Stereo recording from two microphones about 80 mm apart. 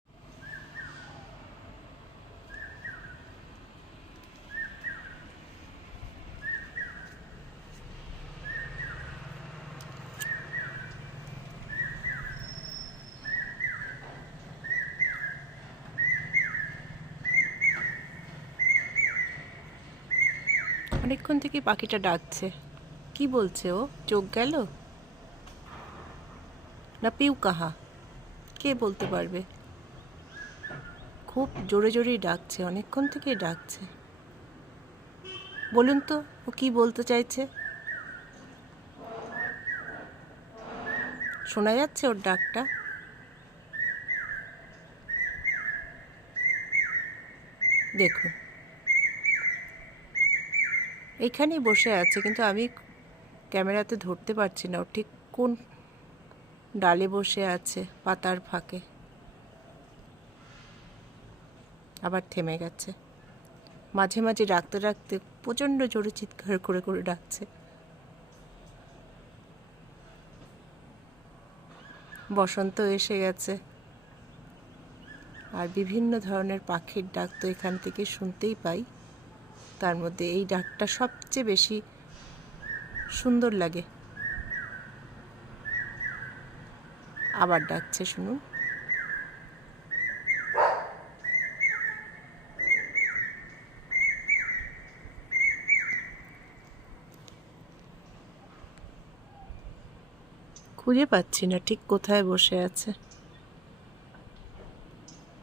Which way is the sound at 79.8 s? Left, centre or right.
Right.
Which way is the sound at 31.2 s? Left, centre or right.
Right.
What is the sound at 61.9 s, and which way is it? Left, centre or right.
A woman's voice, right.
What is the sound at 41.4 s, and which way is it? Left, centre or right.
A woman's voice, right.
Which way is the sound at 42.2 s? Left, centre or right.
Right.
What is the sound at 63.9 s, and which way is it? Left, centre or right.
Speech, right.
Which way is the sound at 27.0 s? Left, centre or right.
Right.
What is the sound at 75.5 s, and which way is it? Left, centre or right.
Speech, right.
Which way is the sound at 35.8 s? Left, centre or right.
Right.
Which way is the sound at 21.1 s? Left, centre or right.
Right.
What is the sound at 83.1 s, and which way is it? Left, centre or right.
Speech, right.